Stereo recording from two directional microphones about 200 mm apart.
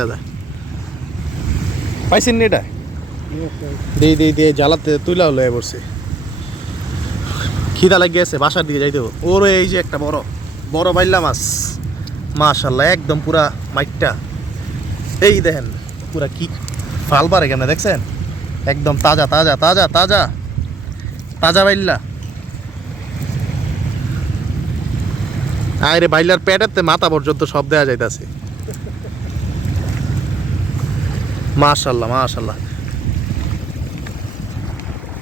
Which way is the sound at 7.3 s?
25° left (ahead or behind).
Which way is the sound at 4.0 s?
30° left (ahead or behind).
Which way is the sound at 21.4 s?
10° left (ahead or behind).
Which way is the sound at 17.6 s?
15° left (ahead or behind).